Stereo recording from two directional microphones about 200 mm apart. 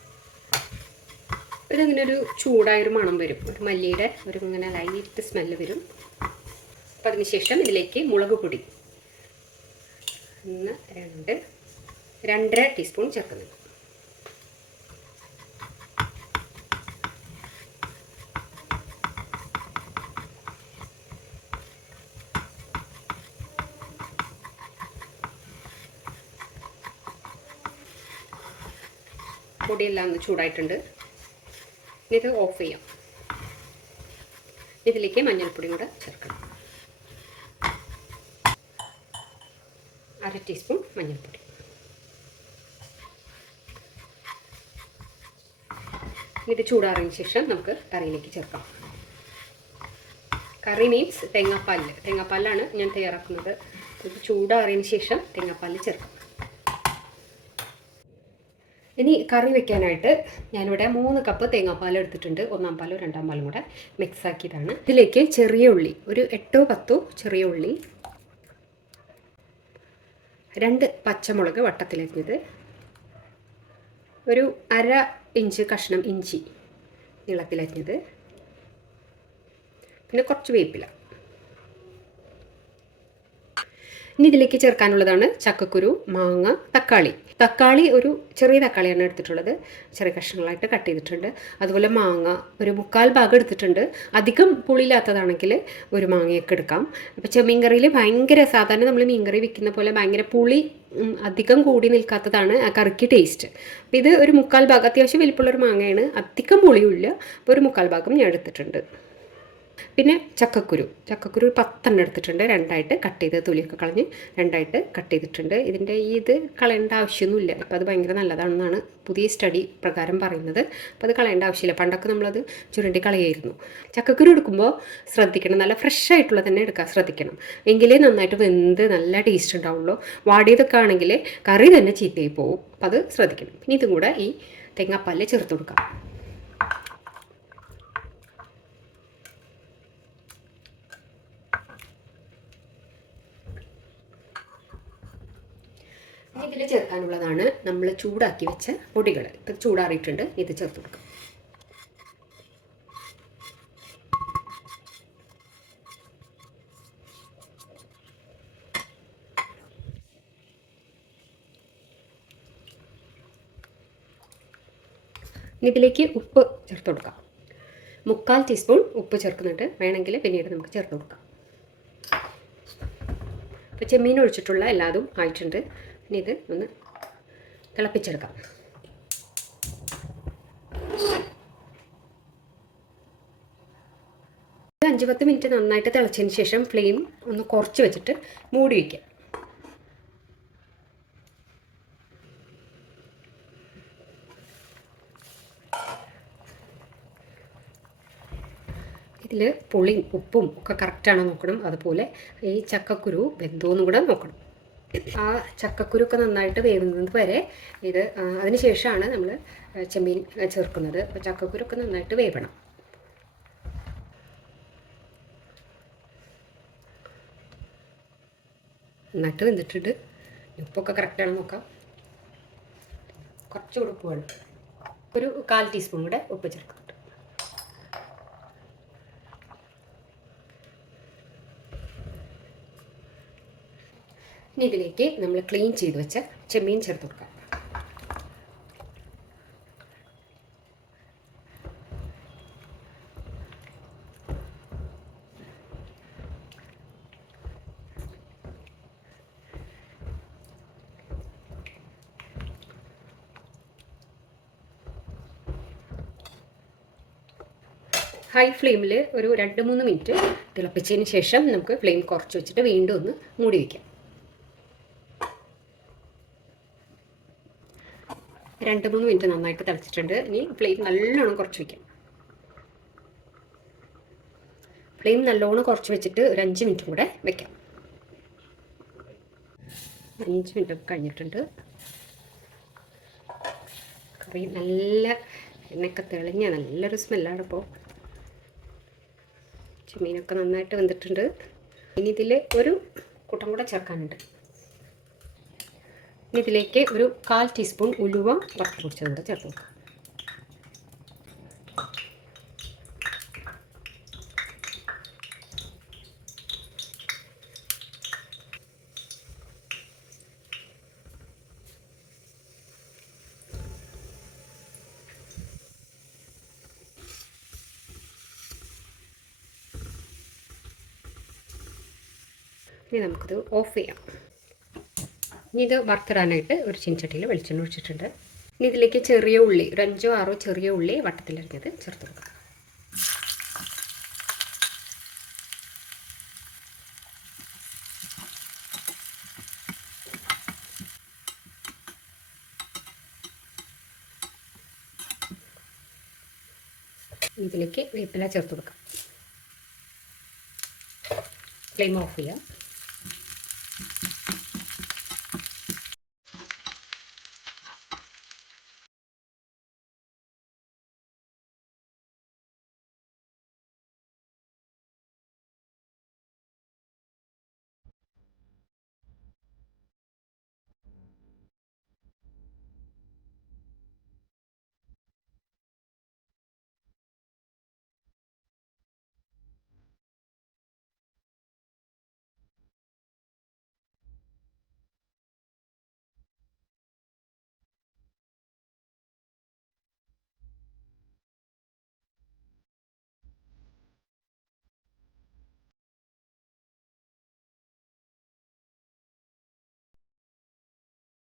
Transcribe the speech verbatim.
ഇതിങ്ങനെ ഒരു ചൂടായൊരു മണം വരും, ഒരു മല്ലിയുടെ ഒരു ഇങ്ങനെ ലൈറ്റ് സ്മെല്ല് വരും. അപ്പം അതിനുശേഷം ഇതിലേക്ക് മുളക് പൊടി ഒന്ന് രണ്ട് രണ്ടര ടീസ്പൂൺ ചേർക്കുന്നുണ്ട്. പൊടിയെല്ലാം ഒന്ന് ചൂടായിട്ടുണ്ട്. ഇനി ഇത് ഓഫ് ചെയ്യാം. ഇതിലേക്ക് മഞ്ഞൾപ്പൊടി കൂടെ ചേർക്കണം. അര ടീസ്പൂൺ മഞ്ഞൾപ്പൊടി. ഇത് ചൂടാറിയതിന് ശേഷം നമുക്ക് കറിയിലേക്ക് ചേർക്കാം. കറി മീൻസ് തേങ്ങാപ്പാലിൽ തേങ്ങാപ്പാലിലാണ് ഞാൻ തയ്യാറാക്കുന്നത്. ഇത് ചൂടാറിയതിന് ശേഷം തേങ്ങാപ്പാലിൽ ചേർക്കാം. ഇനി കറി വെക്കാനായിട്ട് ഞാനിവിടെ മൂന്ന് കപ്പ് തേങ്ങാപ്പാൽ എടുത്തിട്ടുണ്ട്. ഒന്നാം പാലും രണ്ടാം പാലും കൂടെ മിക്സ് ആക്കിയതാണ്. ഇതിലേക്ക് ചെറിയ ഉള്ളി ഒരു എട്ടോ പത്തോ ചെറിയ ഉള്ളി, രണ്ട് പച്ചമുളക് വട്ടത്തിലരിഞ്ഞത്, ഒരു അര ഇഞ്ച് കഷ്ണം ഇഞ്ചി നീളത്തിലരിഞ്ഞത്, പിന്നെ കുറച്ച് വേപ്പില. ഇനി ഇതിലേക്ക് ചേർക്കാനുള്ളതാണ് ചക്കക്കുരു, മാങ്ങ, തക്കാളി. തക്കാളി ഒരു ചെറിയ തക്കാളിയാണ് എടുത്തിട്ടുള്ളത്, ചെറിയ കഷ്ണങ്ങളായിട്ട് കട്ട് ചെയ്തിട്ടുണ്ട്. അതുപോലെ മാങ്ങ ഒരു മുക്കാൽ ഭാഗം എടുത്തിട്ടുണ്ട്. അധികം പുളിയില്ലാത്തതാണെങ്കിൽ ഒരു മാങ്ങയൊക്കെ എടുക്കാം. അപ്പോൾ മീൻകറിയിൽ ഭയങ്കര സാധാരണ നമ്മൾ മീൻകറി വെക്കുന്ന പോലെ ഭയങ്കര പുളി അധികം കൂടി നിൽക്കാത്തതാണ് ആ കറിക്ക് ടേസ്റ്റ്. അപ്പോൾ ഇത് ഒരു മുക്കാൽ ഭാഗം, അത്യാവശ്യം വലിപ്പമുള്ളൊരു മാങ്ങയാണ്, അധികം പുളിയുമില്ല. അപ്പോൾ ഒരു മുക്കാൽ ഭാഗം ഞാൻ എടുത്തിട്ടുണ്ട്. പിന്നെ ചക്കക്കുരു ചക്കക്കുരു ഒരു പത്തെണ്ണം എടുത്തിട്ടുണ്ട്. രണ്ടായിട്ട് കട്ട് ചെയ്ത് തൊലിയൊക്കെ കളഞ്ഞ് രണ്ടായിട്ട് കട്ട് ചെയ്തിട്ടുണ്ട്. ഇതിൻ്റെ ഈ ഇത് കളയേണ്ട ആവശ്യമൊന്നുമില്ല. അപ്പോൾ അത് ഭയങ്കര നല്ലതാണെന്നാണ് പുതിയ സ്റ്റഡി പ്രകാരം പറയുന്നത്. അപ്പോൾ അത് കളയേണ്ട ആവശ്യമില്ല. പണ്ടൊക്കെ നമ്മളത് ചുരുണ്ടി കളയായിരുന്നു. ചക്കക്കുരു എടുക്കുമ്പോൾ ശ്രദ്ധിക്കണം, നല്ല ഫ്രഷ് ആയിട്ടുള്ള തന്നെ എടുക്കാൻ ശ്രദ്ധിക്കണം. എങ്കിലേ നന്നായിട്ട് വെന്ത് നല്ല ടേസ്റ്റ് ഉണ്ടാവുള്ളൂ. വാടിയതൊക്കെ ആണെങ്കിൽ കറി തന്നെ ചീത്തയായി പോകും. അപ്പോൾ അത് ശ്രദ്ധിക്കണം. പിന്നെ ഇതും കൂടെ ഈ തേങ്ങാപ്പാലിൽ ചേർത്ത് കൊടുക്കാം. ഇതിൽ ചേർക്കാനുള്ളതാണ് നമ്മൾ ചൂടാക്കി വെച്ച പൊടികൾ. ഇപ്പം ചൂടാറിയിട്ടുണ്ട്, ഇത് ചേർത്ത് കൊടുക്കാം. ഇതിലേക്ക് ഉപ്പ് ചേർത്ത് കൊടുക്കാം. മുക്കാൽ ടീസ്പൂൺ ഉപ്പ് ചേർക്കുന്നുണ്ട്. വേണമെങ്കിൽ പിന്നീട് നമുക്ക് ചേർത്ത് കൊടുക്കാം. ഇപ്പോൾ ചെമ്മീൻ ഒഴിച്ചിട്ടുള്ള എല്ലാതും ആയിട്ടുണ്ട്. ഇനി ഇത് ഒന്ന് തിളപ്പിച്ചെടുക്കാം. അഞ്ച് പത്ത് മിനിറ്റ് നന്നായിട്ട് തിളച്ചതിന് ശേഷം ഫ്ലെയിം ഒന്ന് കുറച്ച് വെച്ചിട്ട് മൂടി വയ്ക്കാം. ഇതിൽ പുളിയും ഉപ്പും ഒക്കെ കറക്റ്റാണോ നോക്കണം. അതുപോലെ ഈ ചക്കക്കുരു വെന്തോന്നും കൂടെ നോക്കണം. ആ ചക്കക്കുരുക്കെ നന്നായിട്ട് വേവുന്നത് വരെ ഇത് അതിന് ശേഷമാണ് നമ്മൾ ചെമ്മീൻ ചേർക്കുന്നത്. അപ്പോൾ ചക്കക്കുരുക്കെ നന്നായിട്ട് വേവണം. നന്നായിട്ട് വെന്തിട്ടിട്ട് ഉപ്പൊക്കെ കറക്റ്റാണ് നോക്കാം. കുറച്ചുകൂടെ ഉപ്പ് വേണം. ഒരു കാൽ ടീസ്പൂൺ കൂടെ ഉപ്പ് ചേർക്കുന്നുണ്ട്. ഇനി ഇതിലേക്ക് നമ്മൾ ക്ലീൻ ചെയ്ത് വെച്ച ചെമ്മീൻ ചേർത്ത് കൊടുക്കാം. ഹൈ ഫ്ലെയിമിൽ ഒരു രണ്ട് മൂന്ന് മിനിറ്റ് തിളപ്പിച്ചതിന് ശേഷം നമുക്ക് ഫ്ലെയിം കുറച്ച് വെച്ചിട്ട് വീണ്ടും ഒന്ന് മൂടി വയ്ക്കാം. രണ്ട് മൂന്ന് മിനിറ്റ് നന്നായിട്ട് തിളച്ചിട്ടുണ്ട്. ഇനി ഫ്ലെയിം നല്ലോണം കുറച്ച് വയ്ക്കാം. ഫ്ലെയിം നല്ലോണം കുറച്ച് വെച്ചിട്ട് ഒരു അഞ്ച് മിനിറ്റും കൂടെ വയ്ക്കാം. അഞ്ച് മിനിറ്റ് കഴിഞ്ഞിട്ടുണ്ട്. കറി നല്ല എണ്ണയൊക്കെ തെളിഞ്ഞ നല്ലൊരു സ്മെല്ലാണ് ഇപ്പോൾ. ചെമ്മീനൊക്കെ നന്നായിട്ട് വെന്തിട്ടുണ്ട്. ഇനി ഇതിൽ ഒരു കൂട്ടം കൂടെ ചേർക്കാനുണ്ട്. ഇനി ഇതിലേക്ക് ഒരു കാൽ ടീസ്പൂൺ ഉലുവ വറുത്ത് പൊടിച്ചത് കൂടെ ചേർത്ത് കൊടുക്കാം. ഇനി നമുക്കിത് ഓഫ് ചെയ്യാം. ഇനി ഇത് വറുത്തിടാനായിട്ട് ഒരു ചീനച്ചട്ടിയിൽ വെളിച്ചെണ്ണ ഒഴിച്ചിട്ടുണ്ട്. ഇനി ഇതിലേക്ക് ചെറിയ ഉള്ളി ഒരു അഞ്ചോ ആറോ ചെറിയ ഉള്ളി വട്ടത്തിലരിഞ്ഞത് ചേർത്ത് കൊടുക്കാം. ഇതിലേക്ക് വേപ്പില ചേർത്ത് കൊടുക്കാം. ഫ്ലെയിം ഓഫ് ചെയ്യാം.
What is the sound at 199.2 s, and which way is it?
Speech, 50° right (ahead or behind).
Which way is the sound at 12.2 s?
45° right (ahead or behind).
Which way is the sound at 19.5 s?
5° left (ahead or behind).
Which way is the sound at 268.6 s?
35° right (ahead or behind).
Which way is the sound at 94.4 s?
40° right (ahead or behind).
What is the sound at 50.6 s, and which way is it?
Speech, 40° right (ahead or behind).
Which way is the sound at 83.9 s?
40° right (ahead or behind).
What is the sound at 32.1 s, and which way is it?
Speech, 40° right (ahead or behind).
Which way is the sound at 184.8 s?
45° right (ahead or behind).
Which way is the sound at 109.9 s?
45° right (ahead or behind).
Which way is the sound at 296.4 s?
35° right (ahead or behind).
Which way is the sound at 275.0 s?
40° right (ahead or behind).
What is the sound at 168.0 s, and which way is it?
Speech, 35° right (ahead or behind).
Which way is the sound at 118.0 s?
45° right (ahead or behind).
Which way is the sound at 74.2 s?
50° right (ahead or behind).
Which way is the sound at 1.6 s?
40° right (ahead or behind).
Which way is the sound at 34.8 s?
45° right (ahead or behind).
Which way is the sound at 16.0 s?
5° left (ahead or behind).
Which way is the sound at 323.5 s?
45° right (ahead or behind).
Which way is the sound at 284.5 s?
35° right (ahead or behind).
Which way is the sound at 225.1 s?
30° right (ahead or behind).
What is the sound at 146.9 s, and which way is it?
Speech, 45° right (ahead or behind).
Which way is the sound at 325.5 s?
45° left (ahead or behind).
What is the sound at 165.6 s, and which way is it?
Speech, 35° right (ahead or behind).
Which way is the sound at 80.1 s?
45° right (ahead or behind).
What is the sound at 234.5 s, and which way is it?
Speech, 50° right (ahead or behind).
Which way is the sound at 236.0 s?
45° right (ahead or behind).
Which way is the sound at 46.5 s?
40° right (ahead or behind).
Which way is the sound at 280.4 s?
45° right (ahead or behind).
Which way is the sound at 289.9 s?
40° right (ahead or behind).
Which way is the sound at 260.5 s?
50° right (ahead or behind).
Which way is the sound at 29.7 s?
40° right (ahead or behind).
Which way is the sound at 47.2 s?
40° right (ahead or behind).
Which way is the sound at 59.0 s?
45° right (ahead or behind).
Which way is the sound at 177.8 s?
50° right (ahead or behind).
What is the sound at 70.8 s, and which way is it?
Speech, 45° right (ahead or behind).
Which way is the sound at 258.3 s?
50° right (ahead or behind).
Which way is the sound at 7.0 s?
45° right (ahead or behind).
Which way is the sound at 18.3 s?
5° left (ahead or behind).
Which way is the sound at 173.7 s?
45° right (ahead or behind).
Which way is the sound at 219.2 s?
50° right (ahead or behind).